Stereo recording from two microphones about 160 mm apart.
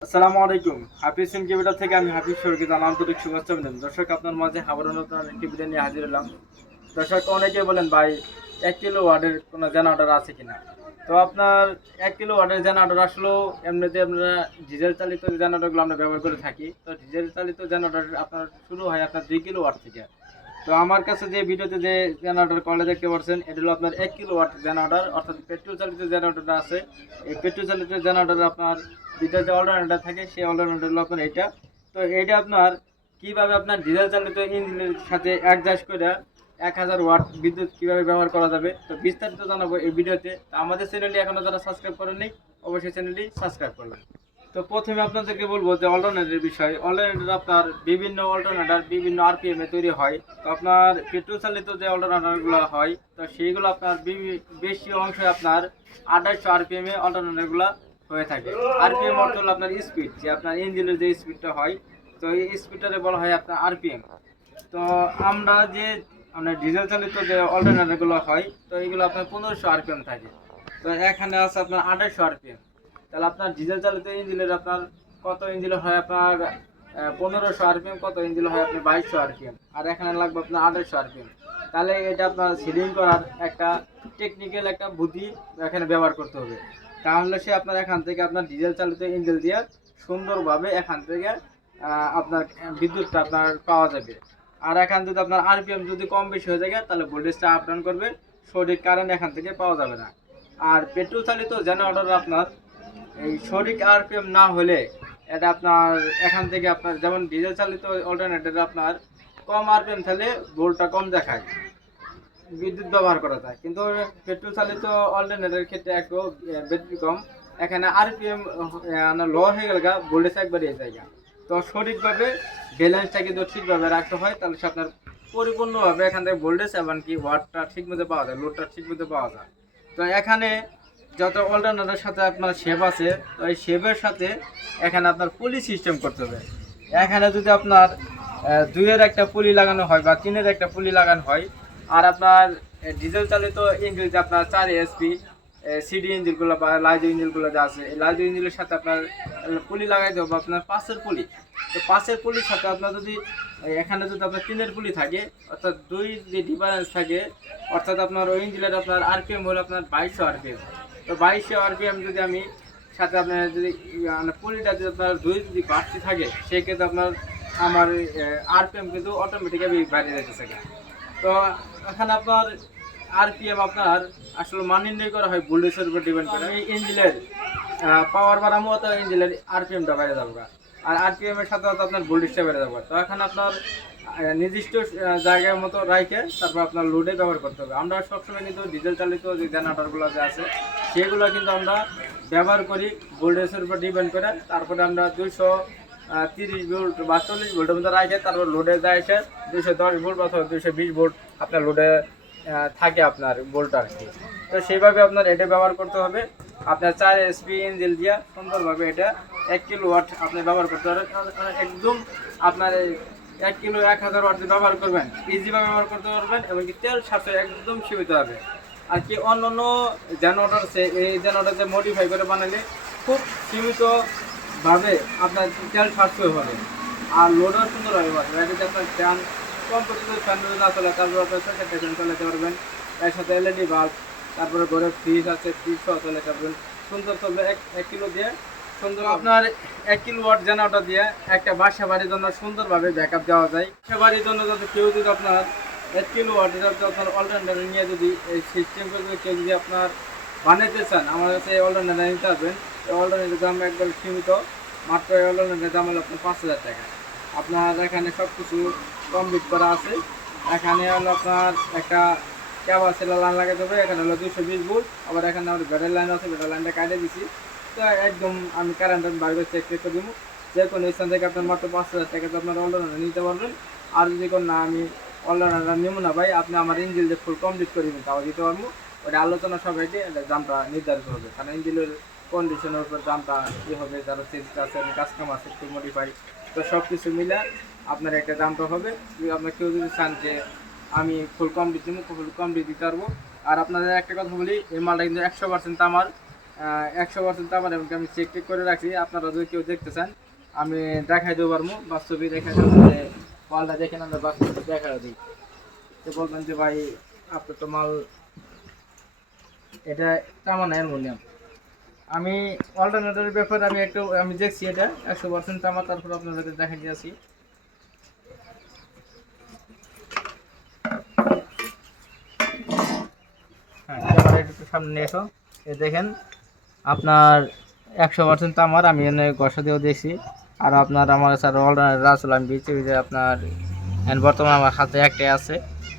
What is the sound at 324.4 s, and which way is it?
Speech, 20° left (ahead or behind).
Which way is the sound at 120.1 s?
20° left (ahead or behind).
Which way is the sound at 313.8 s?
20° left (ahead or behind).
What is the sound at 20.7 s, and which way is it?
Speech, 30° left (ahead or behind).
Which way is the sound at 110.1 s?
20° left (ahead or behind).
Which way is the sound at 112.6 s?
20° left (ahead or behind).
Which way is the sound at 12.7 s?
35° left (ahead or behind).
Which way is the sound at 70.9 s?
35° left (ahead or behind).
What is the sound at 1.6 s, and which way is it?
Speech, 20° left (ahead or behind).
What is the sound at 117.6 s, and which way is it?
A man's voice, 25° left (ahead or behind).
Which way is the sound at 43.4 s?
40° left (ahead or behind).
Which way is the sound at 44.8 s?
25° left (ahead or behind).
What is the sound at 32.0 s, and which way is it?
A man's voice, 25° left (ahead or behind).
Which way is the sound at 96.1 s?
20° left (ahead or behind).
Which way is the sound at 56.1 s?
15° left (ahead or behind).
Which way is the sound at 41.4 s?
40° left (ahead or behind).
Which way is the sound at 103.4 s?
20° left (ahead or behind).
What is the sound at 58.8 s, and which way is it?
A man's voice, 20° left (ahead or behind).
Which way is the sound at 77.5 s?
25° left (ahead or behind).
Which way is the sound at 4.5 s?
30° left (ahead or behind).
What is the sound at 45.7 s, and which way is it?
A man's voice, 10° left (ahead or behind).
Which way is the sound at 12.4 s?
50° left (ahead or behind).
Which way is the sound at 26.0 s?
35° left (ahead or behind).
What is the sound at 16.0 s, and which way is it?
Speech, 45° left (ahead or behind).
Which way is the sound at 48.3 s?
20° left (ahead or behind).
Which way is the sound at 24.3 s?
40° left (ahead or behind).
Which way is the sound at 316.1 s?
25° left (ahead or behind).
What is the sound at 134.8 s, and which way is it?
A man's voice, 5° left (ahead or behind).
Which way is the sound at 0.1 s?
25° left (ahead or behind).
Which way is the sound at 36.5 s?
35° left (ahead or behind).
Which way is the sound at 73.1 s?
20° left (ahead or behind).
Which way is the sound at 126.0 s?
15° left (ahead or behind).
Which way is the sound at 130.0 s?
5° left (ahead or behind).